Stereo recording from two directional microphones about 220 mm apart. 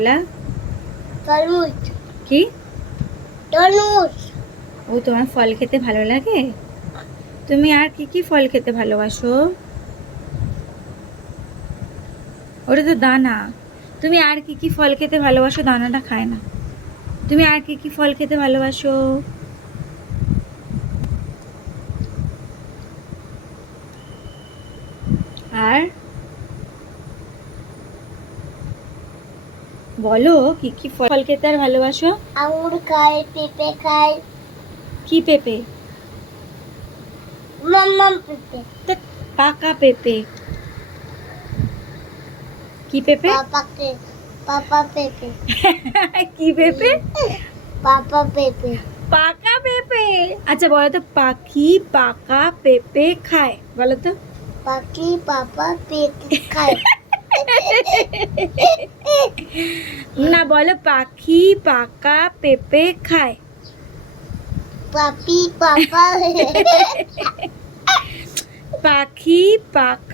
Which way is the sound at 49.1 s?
35° right (ahead or behind).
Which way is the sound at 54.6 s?
10° right (ahead or behind).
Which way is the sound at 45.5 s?
30° right (ahead or behind).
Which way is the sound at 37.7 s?
20° right (ahead or behind).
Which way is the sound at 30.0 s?
35° right (ahead or behind).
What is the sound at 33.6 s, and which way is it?
Child singing, 20° right (ahead or behind).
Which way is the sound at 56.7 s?
35° right (ahead or behind).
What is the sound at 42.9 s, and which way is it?
A woman's voice, 30° right (ahead or behind).